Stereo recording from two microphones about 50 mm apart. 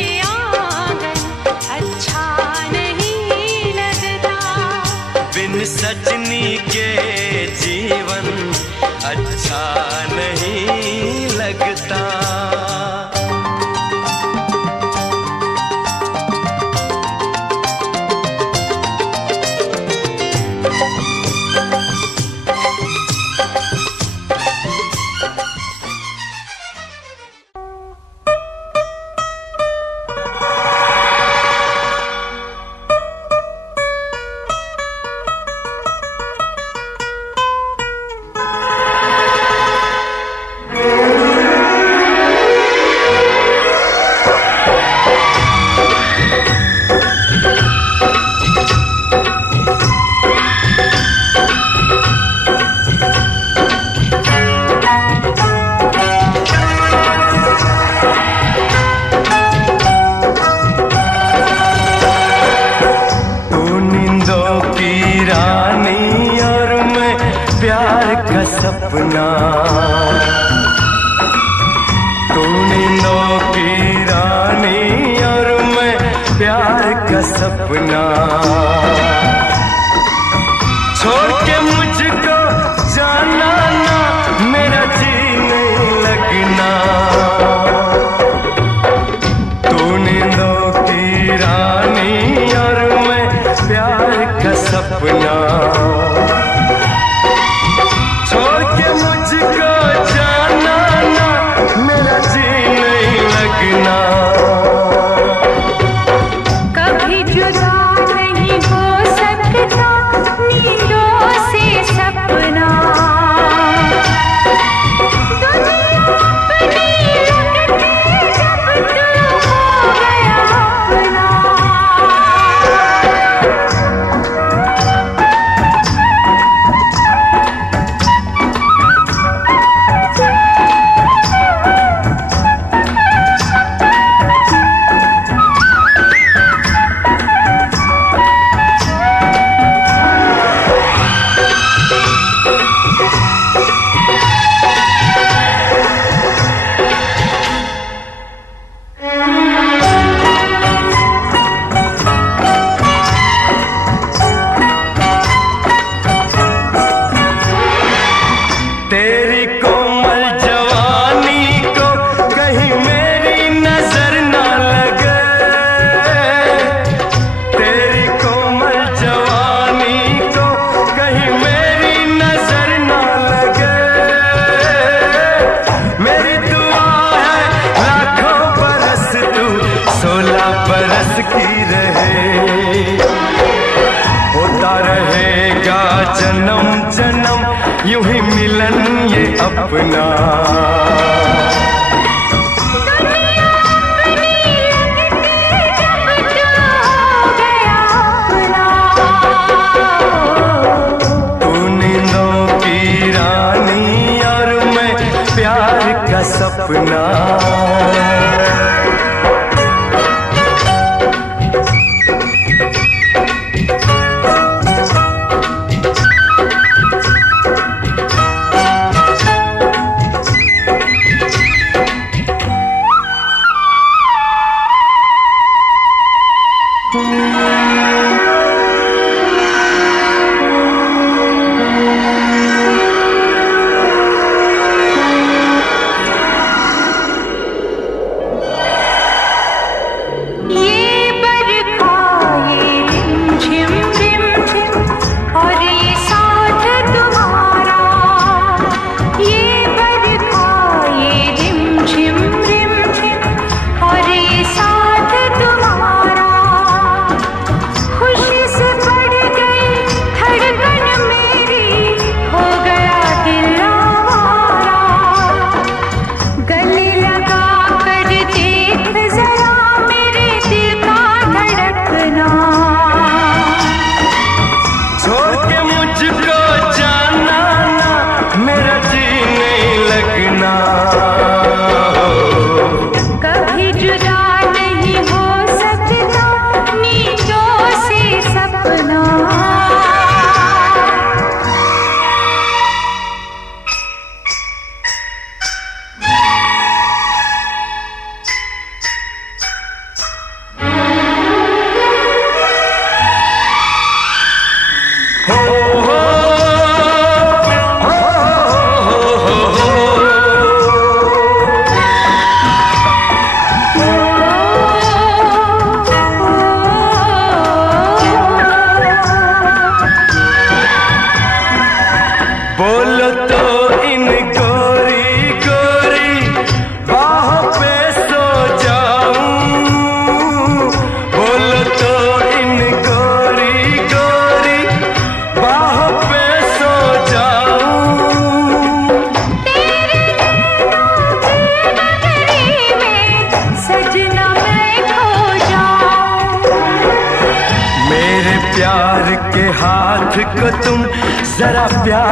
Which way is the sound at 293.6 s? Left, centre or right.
Left.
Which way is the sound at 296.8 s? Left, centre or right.
Left.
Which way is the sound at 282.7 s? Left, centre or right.
Left.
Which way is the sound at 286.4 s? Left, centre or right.
Left.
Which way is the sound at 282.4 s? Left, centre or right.
Left.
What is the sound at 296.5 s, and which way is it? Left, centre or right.
Music, left.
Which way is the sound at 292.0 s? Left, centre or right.
Left.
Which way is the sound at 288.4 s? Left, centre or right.
Left.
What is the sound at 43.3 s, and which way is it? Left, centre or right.
Music, centre.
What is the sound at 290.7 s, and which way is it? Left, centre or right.
Music, left.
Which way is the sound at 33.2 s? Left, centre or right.
Left.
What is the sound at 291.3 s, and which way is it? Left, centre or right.
Music, left.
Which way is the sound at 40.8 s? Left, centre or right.
Left.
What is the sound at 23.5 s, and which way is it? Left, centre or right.
Music of bollywood, centre.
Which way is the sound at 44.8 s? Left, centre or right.
Left.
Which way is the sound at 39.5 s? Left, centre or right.
Centre.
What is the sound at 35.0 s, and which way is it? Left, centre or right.
Music, left.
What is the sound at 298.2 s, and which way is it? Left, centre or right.
Music, centre.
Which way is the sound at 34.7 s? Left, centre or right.
Centre.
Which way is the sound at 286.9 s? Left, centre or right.
Centre.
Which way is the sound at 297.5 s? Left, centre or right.
Left.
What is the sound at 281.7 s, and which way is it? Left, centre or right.
Music, centre.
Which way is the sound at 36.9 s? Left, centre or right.
Centre.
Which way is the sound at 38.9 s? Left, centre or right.
Left.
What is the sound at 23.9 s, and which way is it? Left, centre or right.
Music, centre.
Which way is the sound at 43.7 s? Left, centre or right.
Left.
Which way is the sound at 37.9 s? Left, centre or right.
Left.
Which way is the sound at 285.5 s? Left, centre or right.
Left.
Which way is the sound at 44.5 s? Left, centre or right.
Left.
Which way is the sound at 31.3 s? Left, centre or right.
Centre.